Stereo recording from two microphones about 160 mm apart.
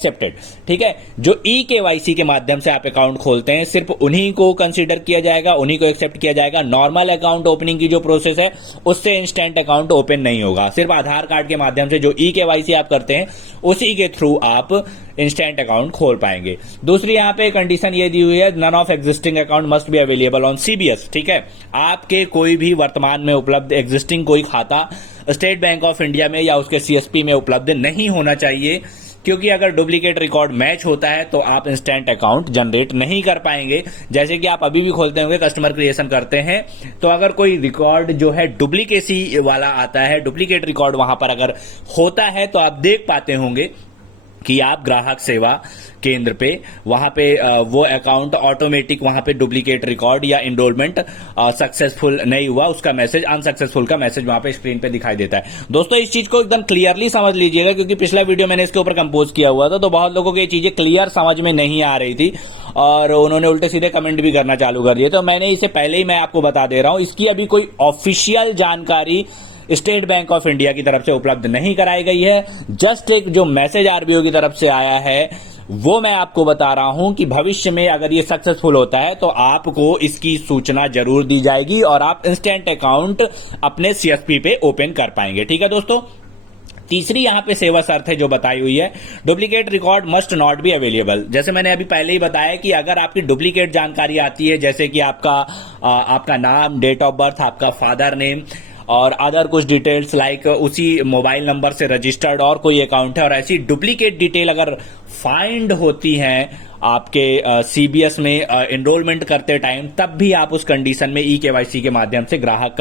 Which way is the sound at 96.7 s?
50° left (ahead or behind).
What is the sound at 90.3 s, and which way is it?
Speech, 50° left (ahead or behind).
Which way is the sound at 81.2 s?
25° left (ahead or behind).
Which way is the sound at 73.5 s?
45° left (ahead or behind).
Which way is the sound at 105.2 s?
60° left (ahead or behind).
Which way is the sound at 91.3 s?
65° left (ahead or behind).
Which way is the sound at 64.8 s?
35° left (ahead or behind).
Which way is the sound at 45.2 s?
65° left (ahead or behind).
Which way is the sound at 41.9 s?
60° left (ahead or behind).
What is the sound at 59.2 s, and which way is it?
Speech, 35° left (ahead or behind).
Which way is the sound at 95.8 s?
50° left (ahead or behind).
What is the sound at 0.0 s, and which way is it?
A man's voice, 35° left (ahead or behind).